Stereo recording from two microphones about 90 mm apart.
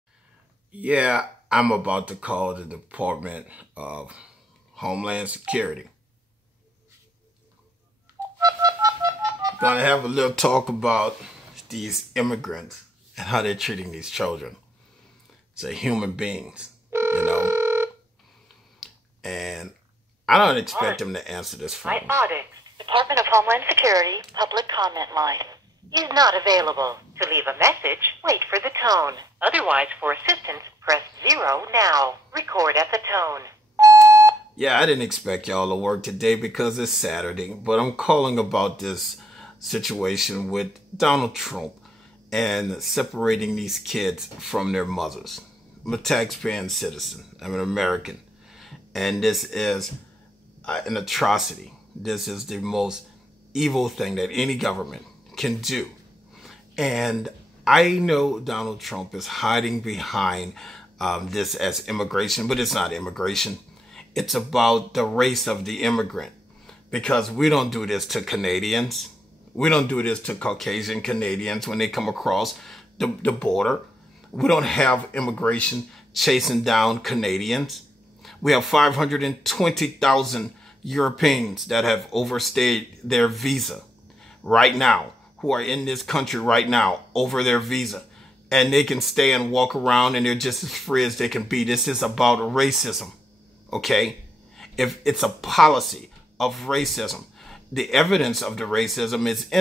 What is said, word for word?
Yeah, I'm about to call the Department of Homeland Security. Gonna have a little talk about these immigrants and how they're treating these children. They're human beings, you know. And I don't expect them to answer this phone. Mike Maddox, Department of Homeland Security, public comment line. Is not available. To leave a message, wait for the tone. Otherwise, for assistance, press zero now. Record at the tone. Yeah, I didn't expect y'all to work today because it's Saturday, but I'm calling about this situation with Donald Trump and separating these kids from their mothers. I'm a taxpaying citizen. I'm an American. And this is uh, an atrocity. This is the most evil thing that any government can do. And I know Donald Trump is hiding behind um, this as immigration, but it's not immigration. It's about the race of the immigrant, because we don't do this to Canadians. We don't do this to Caucasian Canadians when they come across the, the border. We don't have immigration chasing down Canadians. We have five hundred twenty thousand Europeans that have overstayed their visa right now, who are in this country right now over their visa. And they can stay and walk around and they're just as free as they can be. This is about racism, okay? If it's a policy of racism, the evidence of the racism is in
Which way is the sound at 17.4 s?
35° right (ahead or behind).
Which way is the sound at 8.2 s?
40° right (ahead or behind).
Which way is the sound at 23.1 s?
35° right (ahead or behind).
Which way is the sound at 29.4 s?
15° right (ahead or behind).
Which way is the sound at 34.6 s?
Centre (ahead or behind).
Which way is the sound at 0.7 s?
15° right (ahead or behind).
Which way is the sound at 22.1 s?
25° right (ahead or behind).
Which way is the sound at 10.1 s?
Centre (ahead or behind).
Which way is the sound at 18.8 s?
Centre (ahead or behind).